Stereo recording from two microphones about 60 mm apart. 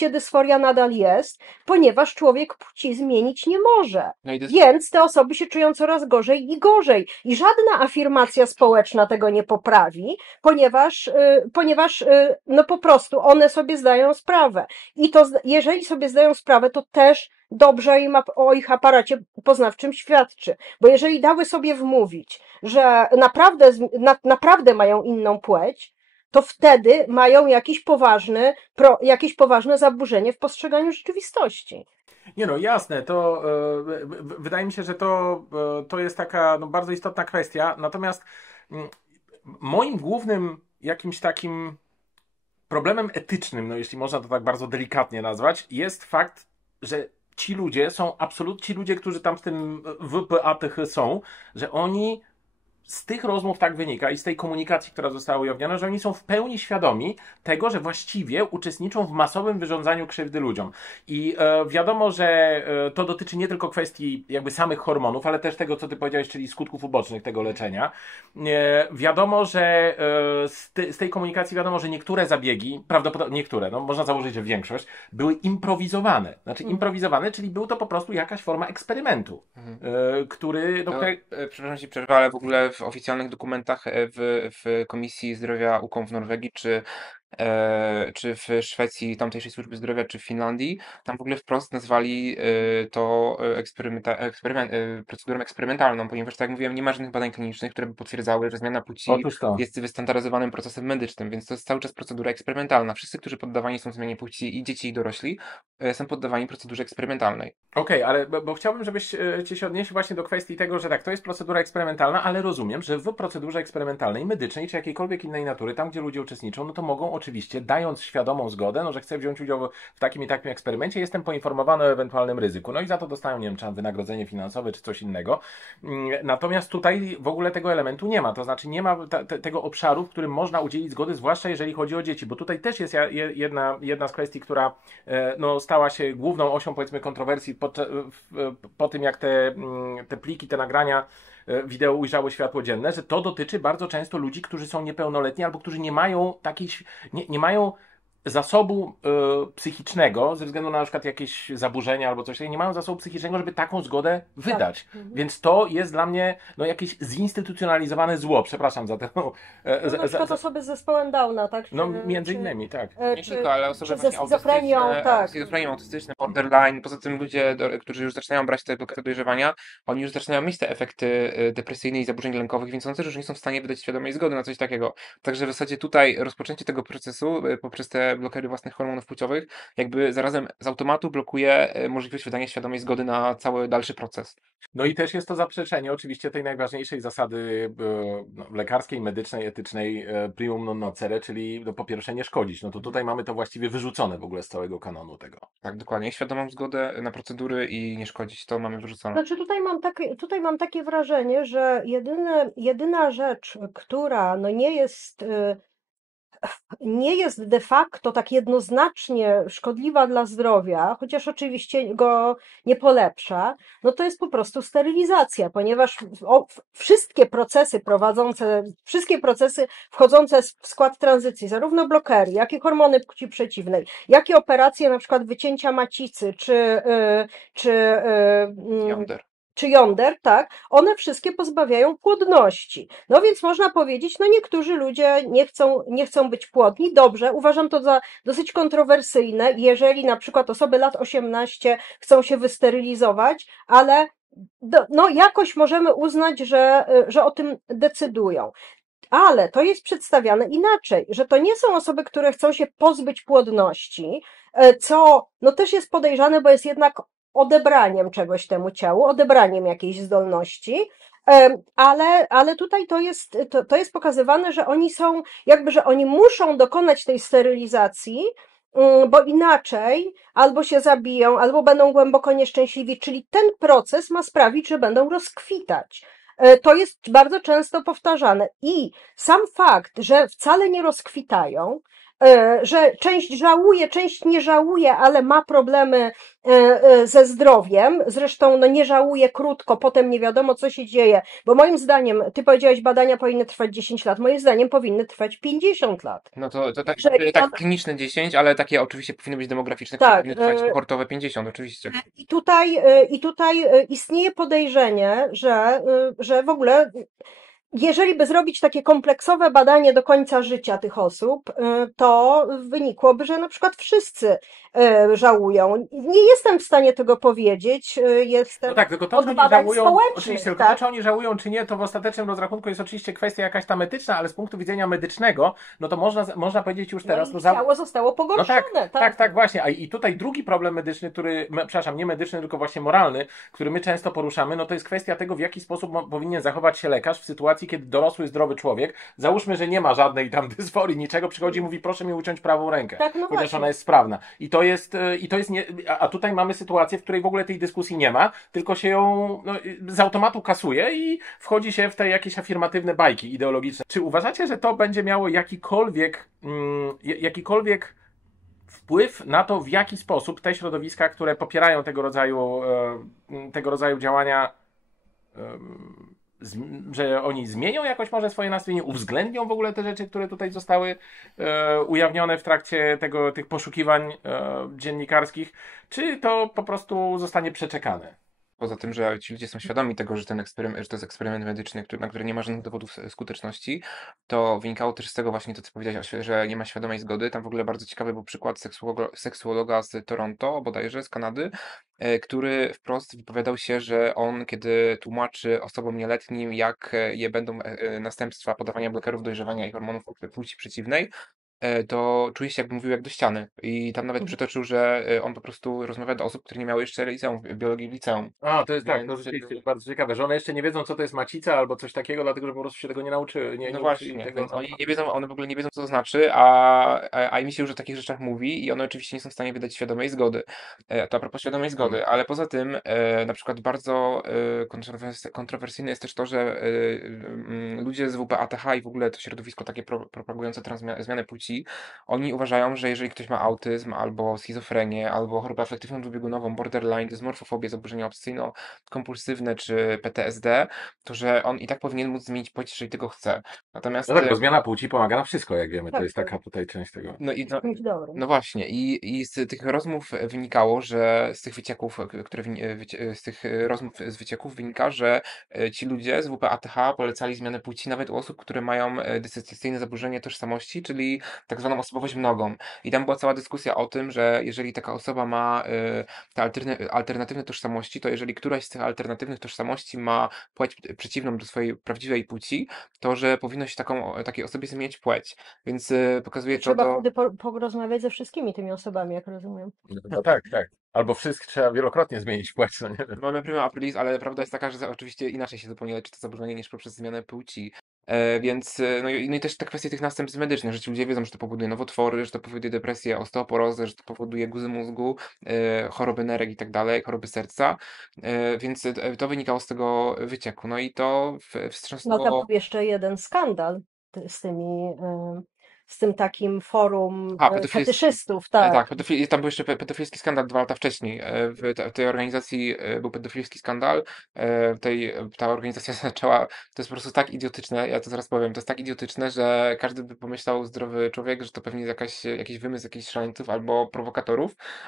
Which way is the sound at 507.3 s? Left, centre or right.
Centre.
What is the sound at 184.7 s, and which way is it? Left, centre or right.
Speech, left.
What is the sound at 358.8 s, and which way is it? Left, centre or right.
Speech, left.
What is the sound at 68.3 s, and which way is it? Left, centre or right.
Speech, left.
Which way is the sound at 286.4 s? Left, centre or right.
Right.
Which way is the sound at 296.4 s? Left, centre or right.
Centre.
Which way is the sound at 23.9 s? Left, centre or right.
Right.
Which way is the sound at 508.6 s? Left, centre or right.
Centre.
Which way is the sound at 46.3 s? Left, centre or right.
Left.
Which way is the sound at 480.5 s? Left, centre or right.
Left.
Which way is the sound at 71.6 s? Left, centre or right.
Left.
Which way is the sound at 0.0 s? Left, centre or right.
Right.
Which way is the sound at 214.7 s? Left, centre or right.
Right.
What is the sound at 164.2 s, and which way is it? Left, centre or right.
Speech, right.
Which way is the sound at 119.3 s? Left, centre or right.
Left.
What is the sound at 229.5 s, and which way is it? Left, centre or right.
Speech, right.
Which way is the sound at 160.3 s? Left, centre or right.
Right.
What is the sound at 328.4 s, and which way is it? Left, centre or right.
Speech, left.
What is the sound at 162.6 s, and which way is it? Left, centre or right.
Speech, left.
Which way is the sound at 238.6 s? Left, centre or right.
Right.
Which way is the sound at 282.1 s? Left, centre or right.
Right.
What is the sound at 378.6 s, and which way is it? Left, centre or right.
Speech, centre.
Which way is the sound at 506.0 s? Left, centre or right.
Right.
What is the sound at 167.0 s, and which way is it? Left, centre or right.
Speech, centre.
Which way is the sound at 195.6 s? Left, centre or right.
Centre.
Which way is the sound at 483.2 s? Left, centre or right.
Centre.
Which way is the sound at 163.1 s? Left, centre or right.
Centre.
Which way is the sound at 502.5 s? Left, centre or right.
Right.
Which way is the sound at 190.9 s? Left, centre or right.
Left.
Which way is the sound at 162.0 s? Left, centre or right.
Left.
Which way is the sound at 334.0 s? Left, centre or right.
Left.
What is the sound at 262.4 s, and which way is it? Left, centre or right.
Speech, right.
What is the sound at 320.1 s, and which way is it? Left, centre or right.
Speech, left.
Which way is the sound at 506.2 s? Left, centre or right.
Right.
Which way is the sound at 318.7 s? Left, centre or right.
Left.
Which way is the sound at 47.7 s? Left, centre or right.
Left.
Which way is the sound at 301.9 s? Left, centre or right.
Right.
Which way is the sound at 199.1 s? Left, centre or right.
Right.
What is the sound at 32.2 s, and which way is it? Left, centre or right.
Speech, left.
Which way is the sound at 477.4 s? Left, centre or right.
Right.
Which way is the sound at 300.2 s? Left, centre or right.
Centre.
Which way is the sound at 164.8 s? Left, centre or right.
Centre.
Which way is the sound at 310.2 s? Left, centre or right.
Right.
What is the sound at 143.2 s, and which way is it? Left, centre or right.
Speech, left.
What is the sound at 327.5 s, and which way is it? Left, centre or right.
Speech, right.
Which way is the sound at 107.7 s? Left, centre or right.
Left.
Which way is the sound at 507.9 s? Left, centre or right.
Right.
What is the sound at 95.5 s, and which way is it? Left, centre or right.
Speech, centre.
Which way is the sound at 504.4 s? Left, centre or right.
Right.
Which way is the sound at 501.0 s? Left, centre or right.
Centre.